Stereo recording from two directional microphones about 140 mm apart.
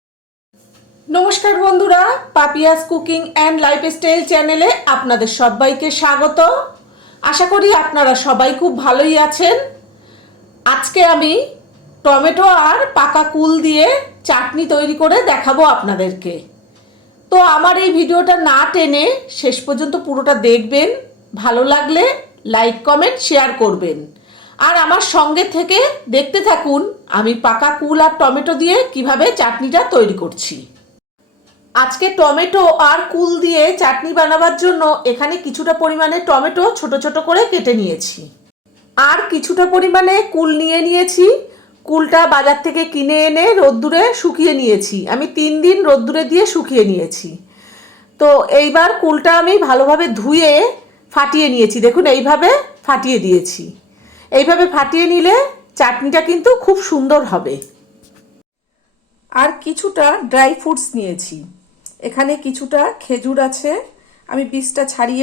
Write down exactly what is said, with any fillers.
नमस्कार बंधुरा पापियास cooking and lifestyle चैनेले आपनादेर सबाइके स्वागत। आशा करी आपनारा सबाई खूब भालोई आछेन। आजके आमी टमेटो और पाका कुल दिए चाटनी तैरी करे देखाबो आपनादेरके। तो आमार এই ভিডিওটা না টেনে শেষ পর্যন্ত পুরোটা দেখবেন। ভালো লাগলে লাইক কমেন্ট শেয়ার করবেন আর আমার সঙ্গে থেকে দেখতে থাকুন আমি পাকা কুল আর টমেটো দিয়ে কিভাবে চাটনিটা তৈরি করছি। আজকে টমেটো আর কুল দিয়ে চাটনি বানাবার জন্য এখানে কিছুটা পরিমাণে টমেটো ছোট ছোট করে কেটে নিয়েছি আর কিছুটা পরিমাণে কুল নিয়ে নিয়েছি। কুলটা বাজার থেকে কিনে এনে রোদ্দুরে শুকিয়ে নিয়েছি। আমি তিন দিন রোদ্দুরে দিয়ে শুকিয়ে নিয়েছি। তো এইবার কুলটা আমি ভালোভাবে ধুয়ে ফাটিয়ে নিয়েছি। দেখুন এইভাবে ফাটিয়ে দিয়েছি। এইভাবে ফাটিয়ে নিলে চাটনিটা কিন্তু খুব সুন্দর হবে। আর কিছুটা ড্রাই ফ্রুটস নিয়েছি। এখানে কিছুটা খেজুর আছে, আমি বীজটা ছাড়িয়ে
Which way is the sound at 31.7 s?
30° left (ahead or behind).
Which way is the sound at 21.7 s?
35° left (ahead or behind).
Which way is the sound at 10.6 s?
35° left (ahead or behind).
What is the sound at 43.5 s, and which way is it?
A woman's voice, 25° left (ahead or behind).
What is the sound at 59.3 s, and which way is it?
Speech, 60° left (ahead or behind).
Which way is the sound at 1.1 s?
40° left (ahead or behind).